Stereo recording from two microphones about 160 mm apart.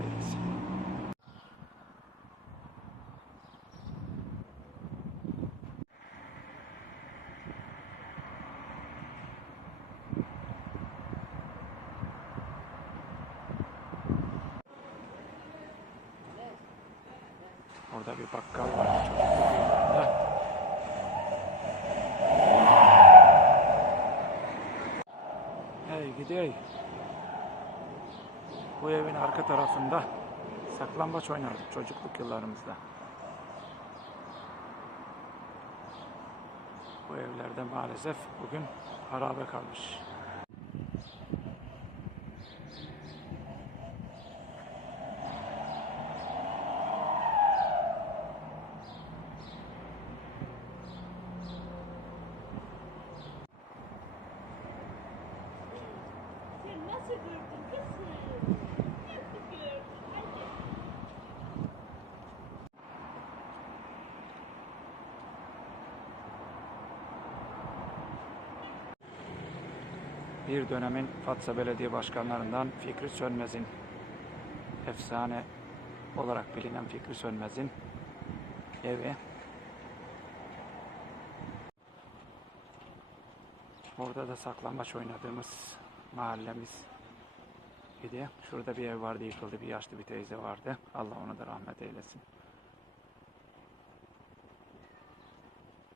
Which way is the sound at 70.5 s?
10° right (ahead or behind).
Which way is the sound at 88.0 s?
10° right (ahead or behind).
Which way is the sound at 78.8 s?
15° right (ahead or behind).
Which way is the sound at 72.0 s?
10° right (ahead or behind).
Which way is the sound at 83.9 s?
10° right (ahead or behind).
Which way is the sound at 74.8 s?
10° right (ahead or behind).